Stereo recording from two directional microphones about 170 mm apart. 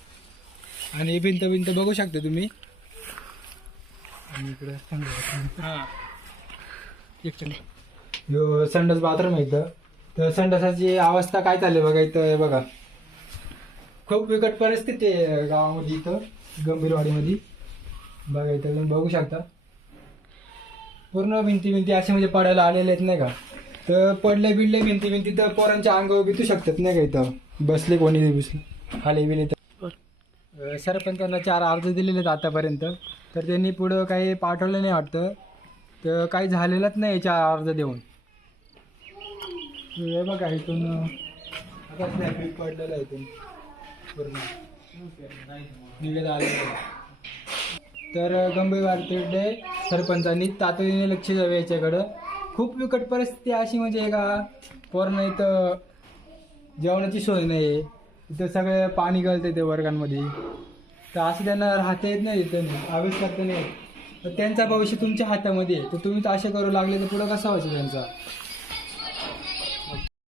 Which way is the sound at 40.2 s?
5° left (ahead or behind).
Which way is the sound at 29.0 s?
35° right (ahead or behind).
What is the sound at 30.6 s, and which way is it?
Speech, 30° left (ahead or behind).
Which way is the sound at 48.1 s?
35° left (ahead or behind).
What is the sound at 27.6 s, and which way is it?
Speech, centre (ahead or behind).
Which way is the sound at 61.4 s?
15° left (ahead or behind).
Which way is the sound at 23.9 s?
40° right (ahead or behind).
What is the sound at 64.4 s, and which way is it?
Speech, 60° left (ahead or behind).